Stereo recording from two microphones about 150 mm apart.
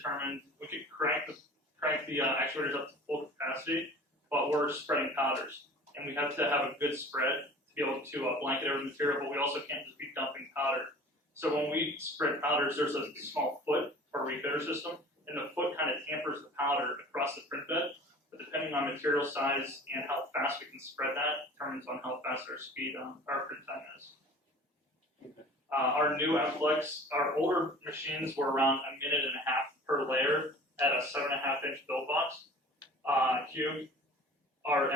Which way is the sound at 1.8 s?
15° right (ahead or behind).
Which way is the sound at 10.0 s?
15° right (ahead or behind).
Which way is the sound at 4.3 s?
15° right (ahead or behind).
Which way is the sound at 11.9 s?
15° right (ahead or behind).